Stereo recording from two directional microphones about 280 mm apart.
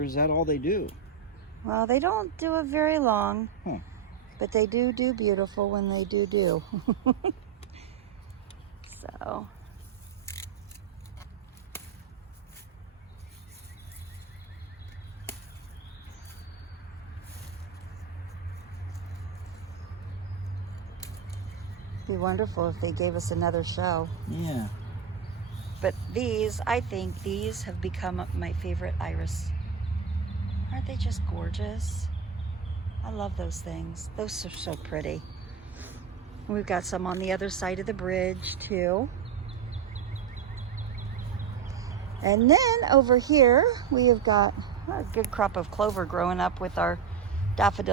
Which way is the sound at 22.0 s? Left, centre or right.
Centre.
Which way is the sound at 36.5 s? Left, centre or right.
Centre.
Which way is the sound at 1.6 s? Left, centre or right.
Centre.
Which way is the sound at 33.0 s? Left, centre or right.
Centre.